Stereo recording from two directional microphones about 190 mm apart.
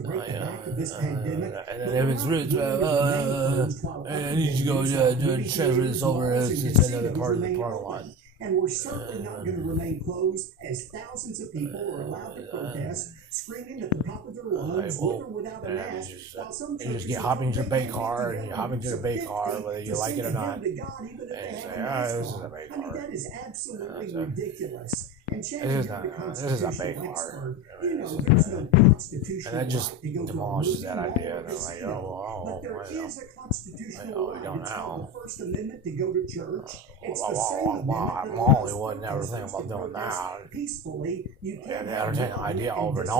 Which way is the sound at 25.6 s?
20° right (ahead or behind).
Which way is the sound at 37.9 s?
15° right (ahead or behind).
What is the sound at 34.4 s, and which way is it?
Speech, 20° right (ahead or behind).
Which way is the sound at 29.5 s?
20° right (ahead or behind).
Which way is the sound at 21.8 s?
20° right (ahead or behind).